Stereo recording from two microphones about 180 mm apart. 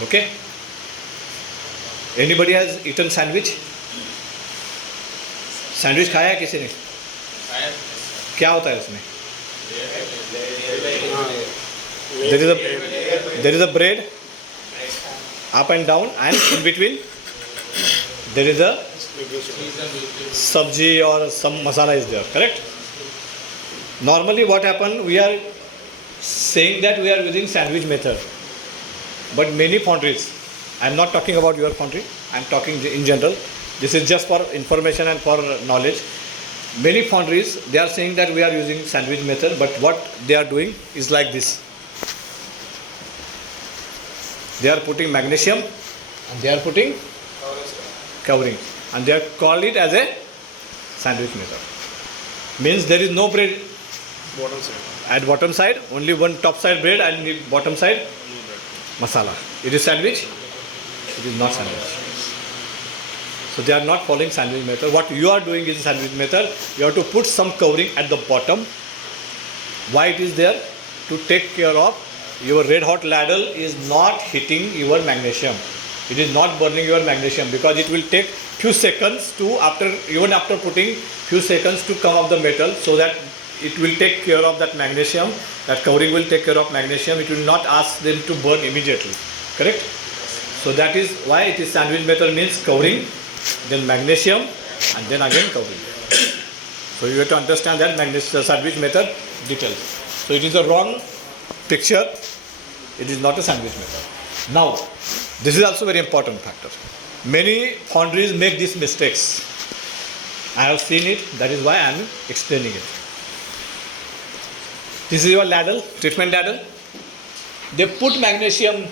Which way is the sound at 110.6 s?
50° right (ahead or behind).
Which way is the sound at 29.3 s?
55° right (ahead or behind).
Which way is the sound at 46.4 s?
50° right (ahead or behind).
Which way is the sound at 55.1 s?
60° right (ahead or behind).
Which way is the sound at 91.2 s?
90° right.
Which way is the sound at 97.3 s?
90° right.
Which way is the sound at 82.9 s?
55° right (ahead or behind).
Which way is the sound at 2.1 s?
55° right (ahead or behind).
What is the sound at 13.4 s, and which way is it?
A man's voice, 55° right (ahead or behind).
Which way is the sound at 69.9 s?
65° right (ahead or behind).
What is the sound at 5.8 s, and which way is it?
A man's voice, 60° right (ahead or behind).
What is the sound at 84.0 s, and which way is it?
Speech, 90° right.